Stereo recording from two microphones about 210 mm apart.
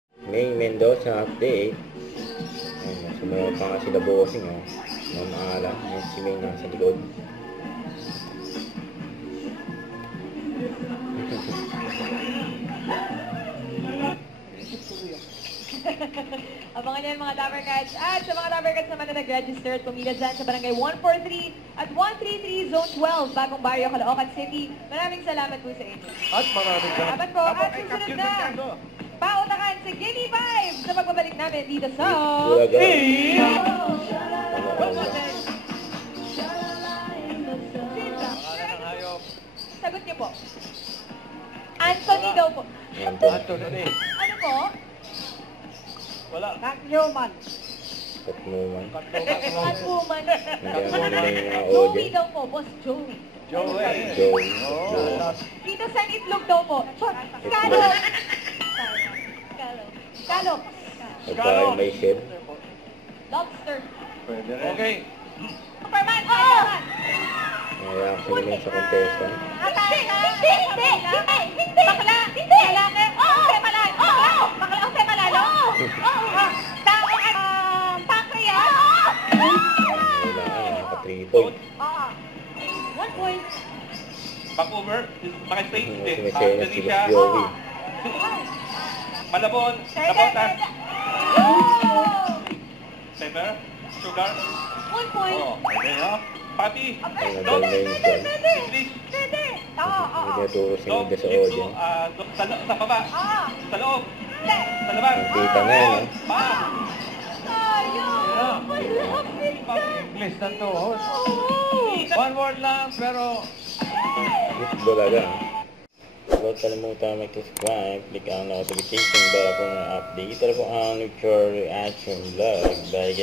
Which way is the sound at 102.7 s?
10° left (ahead or behind).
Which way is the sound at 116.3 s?
Centre (ahead or behind).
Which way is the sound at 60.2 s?
15° left (ahead or behind).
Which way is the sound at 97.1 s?
5° left (ahead or behind).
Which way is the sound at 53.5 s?
10° left (ahead or behind).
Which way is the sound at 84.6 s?
10° left (ahead or behind).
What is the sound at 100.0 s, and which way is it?
Speech, 20° left (ahead or behind).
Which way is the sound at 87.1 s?
20° left (ahead or behind).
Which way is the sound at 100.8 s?
5° left (ahead or behind).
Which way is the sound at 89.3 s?
5° left (ahead or behind).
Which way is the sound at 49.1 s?
10° left (ahead or behind).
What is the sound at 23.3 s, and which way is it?
A woman's voice, 10° left (ahead or behind).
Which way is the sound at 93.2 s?
5° left (ahead or behind).